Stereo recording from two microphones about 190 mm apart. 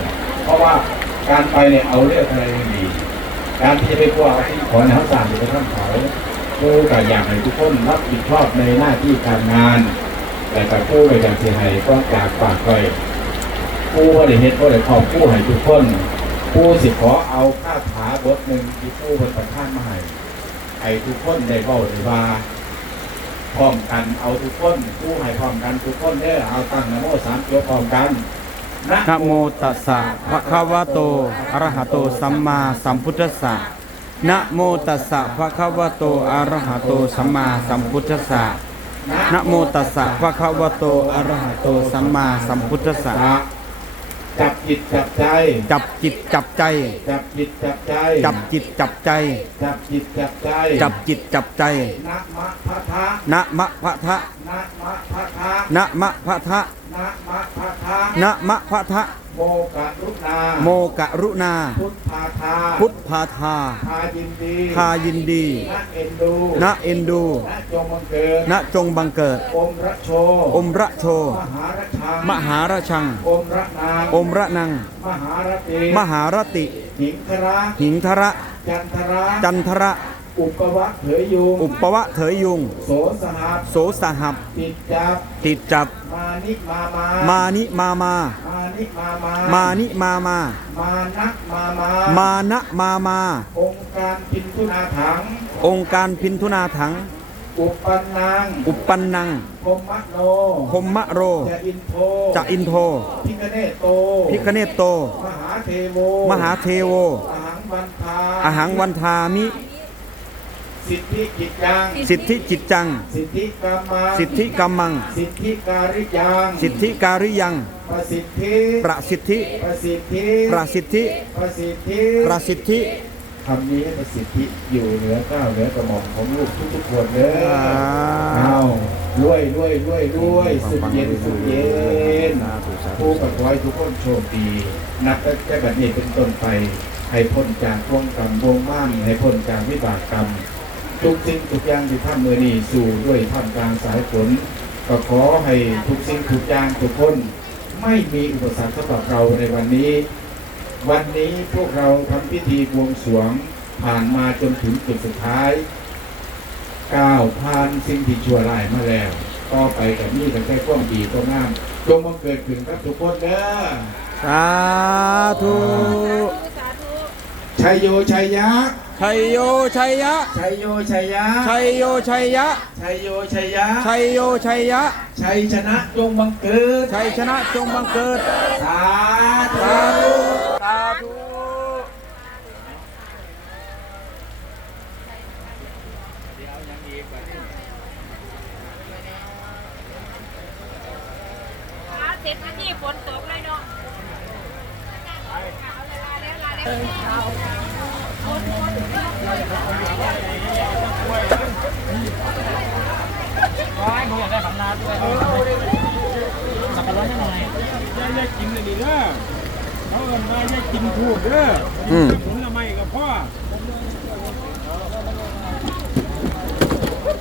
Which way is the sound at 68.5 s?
15° right (ahead or behind).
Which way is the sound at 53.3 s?
15° right (ahead or behind).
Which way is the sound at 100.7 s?
10° right (ahead or behind).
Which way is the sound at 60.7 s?
15° right (ahead or behind).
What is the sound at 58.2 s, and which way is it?
A man's voice, 15° right (ahead or behind).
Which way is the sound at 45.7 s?
10° right (ahead or behind).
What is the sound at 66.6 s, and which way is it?
Speech, 15° right (ahead or behind).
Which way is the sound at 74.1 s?
10° right (ahead or behind).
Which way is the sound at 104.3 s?
15° right (ahead or behind).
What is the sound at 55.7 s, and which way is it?
A man's voice, 15° right (ahead or behind).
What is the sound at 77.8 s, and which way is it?
Speech, 10° right (ahead or behind).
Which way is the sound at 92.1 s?
15° right (ahead or behind).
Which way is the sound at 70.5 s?
15° right (ahead or behind).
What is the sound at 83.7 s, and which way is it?
Speech, 15° right (ahead or behind).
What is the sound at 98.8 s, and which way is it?
Speech, 10° right (ahead or behind).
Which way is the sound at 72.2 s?
Centre (ahead or behind).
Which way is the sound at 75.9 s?
15° right (ahead or behind).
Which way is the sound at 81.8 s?
15° right (ahead or behind).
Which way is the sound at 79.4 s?
15° right (ahead or behind).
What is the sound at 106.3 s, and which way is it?
Speech, 10° right (ahead or behind).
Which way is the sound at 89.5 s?
15° right (ahead or behind).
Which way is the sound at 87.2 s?
10° right (ahead or behind).